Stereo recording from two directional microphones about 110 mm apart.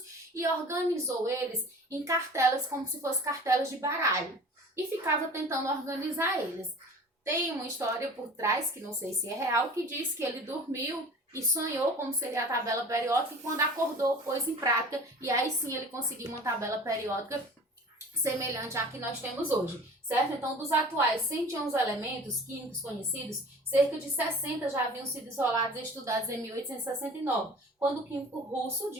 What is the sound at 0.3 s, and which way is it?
A woman's voice, 25° right (ahead or behind).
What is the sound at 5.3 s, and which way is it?
A woman's voice, 25° right (ahead or behind).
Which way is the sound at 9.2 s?
25° right (ahead or behind).